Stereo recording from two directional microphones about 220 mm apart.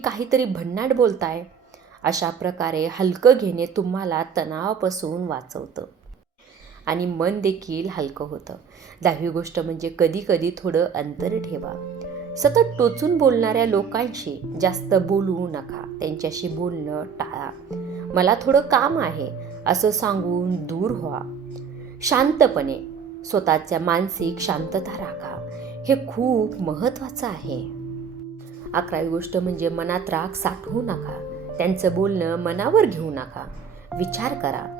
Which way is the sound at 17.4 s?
15° right (ahead or behind).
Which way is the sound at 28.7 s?
10° right (ahead or behind).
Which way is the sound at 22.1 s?
15° right (ahead or behind).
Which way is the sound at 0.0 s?
15° right (ahead or behind).